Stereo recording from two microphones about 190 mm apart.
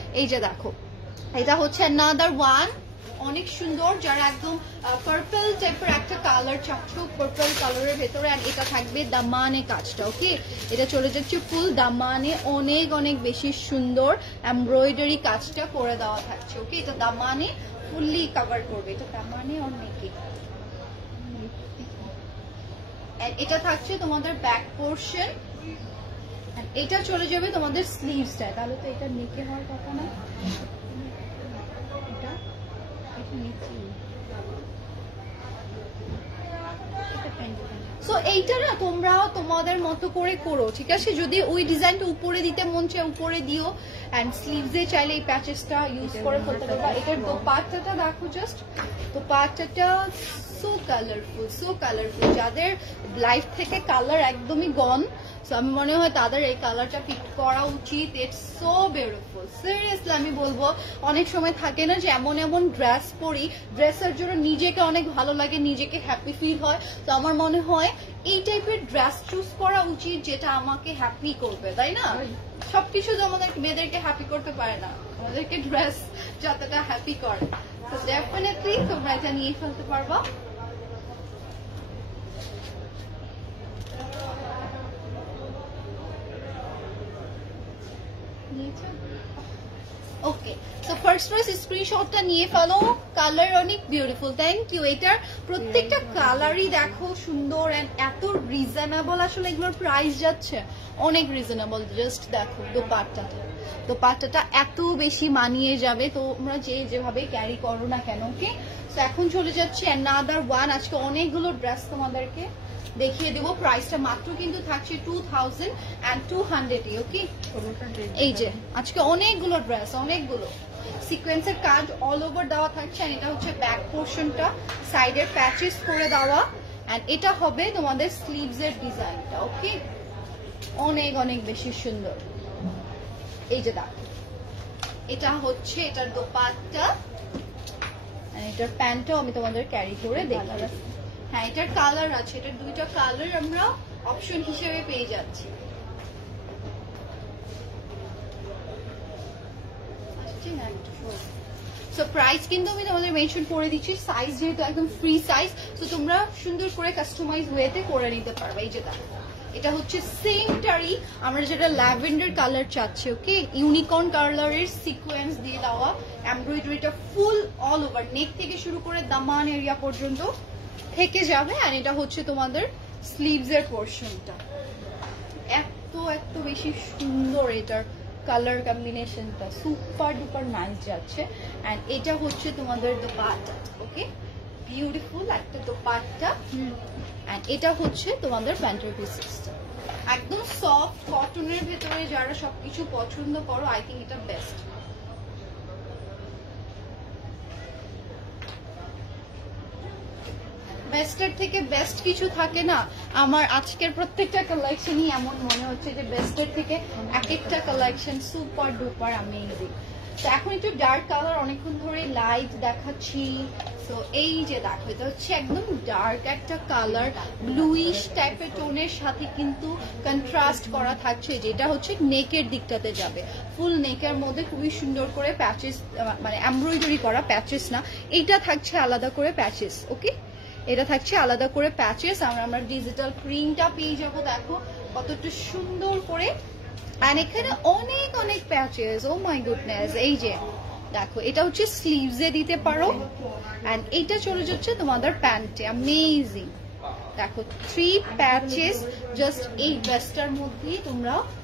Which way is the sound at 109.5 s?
20° left (ahead or behind).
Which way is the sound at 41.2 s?
20° left (ahead or behind).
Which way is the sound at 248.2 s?
15° left (ahead or behind).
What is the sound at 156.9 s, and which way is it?
A woman's voice, 15° left (ahead or behind).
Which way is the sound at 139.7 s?
15° left (ahead or behind).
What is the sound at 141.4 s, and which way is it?
A woman's voice, 15° left (ahead or behind).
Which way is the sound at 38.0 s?
20° left (ahead or behind).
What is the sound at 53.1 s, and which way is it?
A woman's voice, 20° left (ahead or behind).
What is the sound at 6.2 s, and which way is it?
A woman's voice, 20° left (ahead or behind).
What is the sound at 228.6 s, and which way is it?
A woman's voice, 20° left (ahead or behind).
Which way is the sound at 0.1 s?
20° left (ahead or behind).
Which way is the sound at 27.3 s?
20° left (ahead or behind).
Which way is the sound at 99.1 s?
15° left (ahead or behind).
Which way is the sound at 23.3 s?
15° left (ahead or behind).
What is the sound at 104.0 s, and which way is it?
A woman's voice, 15° left (ahead or behind).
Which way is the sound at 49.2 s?
20° left (ahead or behind).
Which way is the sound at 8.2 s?
20° left (ahead or behind).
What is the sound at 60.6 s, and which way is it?
A woman's voice, 20° left (ahead or behind).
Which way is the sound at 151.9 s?
20° left (ahead or behind).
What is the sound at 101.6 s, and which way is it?
A child's voice, 20° left (ahead or behind).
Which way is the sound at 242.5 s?
15° left (ahead or behind).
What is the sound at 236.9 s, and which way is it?
A woman's voice, 20° left (ahead or behind).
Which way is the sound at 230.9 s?
20° left (ahead or behind).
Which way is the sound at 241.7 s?
Centre (ahead or behind).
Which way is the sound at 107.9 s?
15° left (ahead or behind).